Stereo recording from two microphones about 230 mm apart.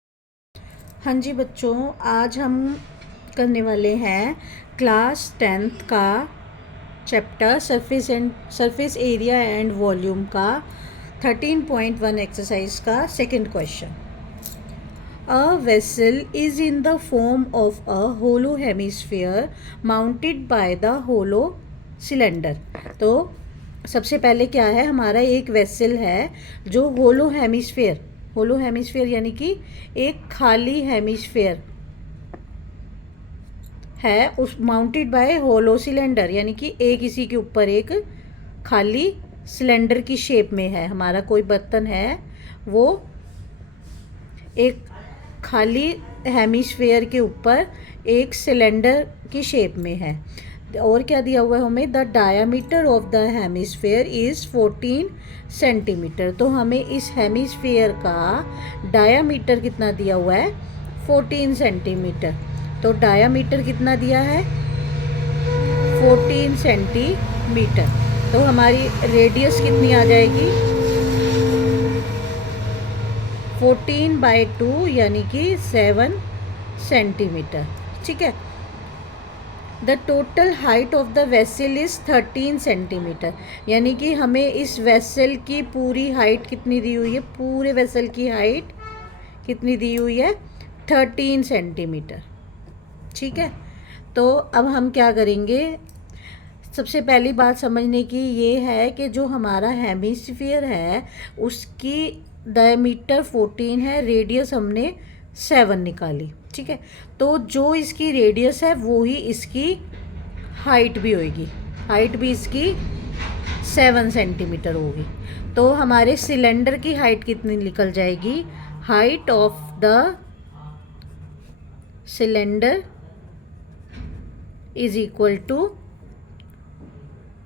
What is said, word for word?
हाँ जी बच्चों, आज हम करने वाले हैं क्लास टेंथ का chapter surface and surface area and volume का थर्टीन पॉइंट वन एक्सरसाइज का second question. A vessel is in the form of a hollow hemisphere mounted by the hollow cylinder. तो सबसे पहले क्या है, हमारा एक वेसल है जो होलो हेमिस्फीयर होलो हेमिस्फीयर यानी कि एक खाली हेमिस्फीयर है, उस माउंटेड बाय होलो सिलेंडर यानी कि एक इसी के ऊपर एक खाली सिलेंडर की शेप में है। हमारा कोई बर्तन है वो एक खाली हेमिस्फीयर के ऊपर एक सिलेंडर की शेप में है। और क्या दिया हुआ है हमें, the diameter of the hemisphere is fourteen centimetre. तो हमें इस हेमिस्फीयर का डायामीटर कितना दिया हुआ है, फोर्टीन सेंटीमीटर। तो डायामीटर कितना दिया है, फोर्टीन सेंटीमीटर। तो हमारी रेडियस कितनी आ जाएगी, फोर्टीन बाई टू यानी कि सेवन सेंटीमीटर। ठीक है। The total height of the vessel is thirteen centimetre, यानी कि हमें इस वेसल की पूरी हाइट कितनी दी हुई है, पूरे वेसल की हाइट कितनी दी हुई है, थर्टीन सेंटीमीटर। ठीक है। तो अब हम क्या करेंगे, सबसे पहली बात समझने की ये है कि जो हमारा हेमिस्फीयर है उसकी डायमीटर फोर्टीन है, रेडियस हमने सेवन निकाली। ठीक है। तो जो इसकी रेडियस है वो ही इसकी हाइट भी होगी, हाइट भी इसकी सेवन सेंटीमीटर होगी। तो हमारे सिलेंडर की हाइट कितनी निकल जाएगी, height of the cylinder is equal to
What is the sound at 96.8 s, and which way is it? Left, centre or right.
A woman's voice, left.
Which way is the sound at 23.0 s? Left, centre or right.
Left.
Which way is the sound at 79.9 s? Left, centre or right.
Left.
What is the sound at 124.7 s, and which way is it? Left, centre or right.
A woman's voice, left.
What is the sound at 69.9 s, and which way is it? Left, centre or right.
A woman's voice, left.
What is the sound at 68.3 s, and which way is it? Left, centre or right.
A woman's voice, left.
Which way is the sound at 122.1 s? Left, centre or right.
Left.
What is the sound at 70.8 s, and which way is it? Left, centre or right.
Vehicle, right.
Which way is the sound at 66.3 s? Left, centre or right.
Left.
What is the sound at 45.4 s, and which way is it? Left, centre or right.
A woman's voice, left.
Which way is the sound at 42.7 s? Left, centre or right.
Left.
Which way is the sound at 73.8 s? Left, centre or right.
Left.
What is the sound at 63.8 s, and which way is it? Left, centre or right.
A woman's voice, left.